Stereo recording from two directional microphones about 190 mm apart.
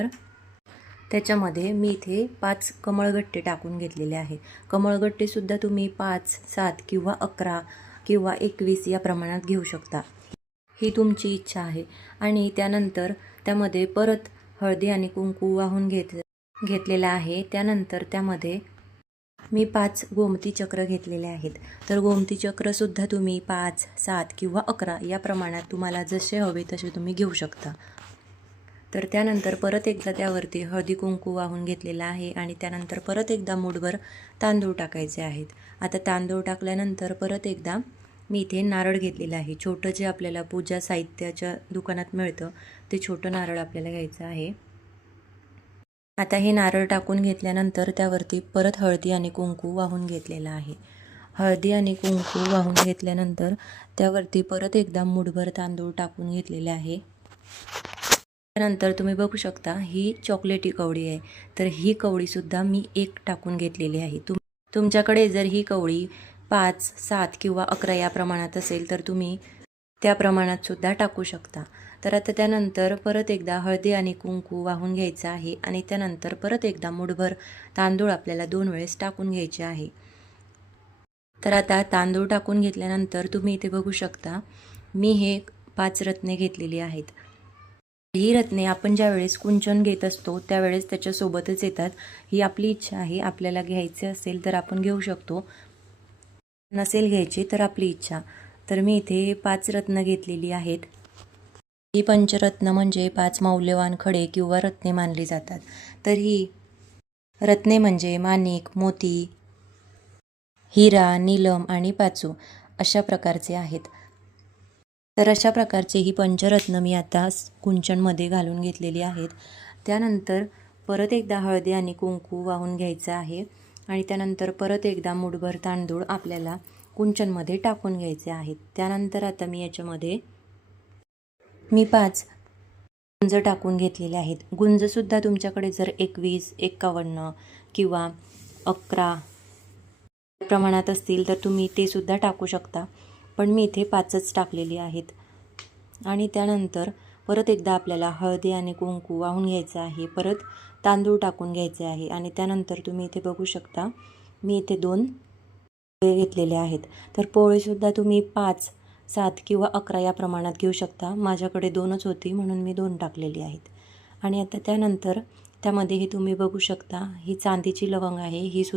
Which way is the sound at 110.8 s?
25° right (ahead or behind).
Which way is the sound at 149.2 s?
5° right (ahead or behind).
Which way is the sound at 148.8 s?
5° left (ahead or behind).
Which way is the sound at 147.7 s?
10° right (ahead or behind).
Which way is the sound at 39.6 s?
Centre (ahead or behind).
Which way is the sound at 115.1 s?
15° right (ahead or behind).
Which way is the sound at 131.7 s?
20° right (ahead or behind).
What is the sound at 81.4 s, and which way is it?
Speech, 10° right (ahead or behind).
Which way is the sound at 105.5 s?
20° right (ahead or behind).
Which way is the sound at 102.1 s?
30° right (ahead or behind).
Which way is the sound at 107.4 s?
20° right (ahead or behind).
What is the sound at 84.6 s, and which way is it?
A woman's voice, 5° right (ahead or behind).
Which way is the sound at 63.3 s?
10° right (ahead or behind).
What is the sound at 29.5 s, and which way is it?
A woman's voice, 10° right (ahead or behind).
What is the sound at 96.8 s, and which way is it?
A woman's voice, 15° right (ahead or behind).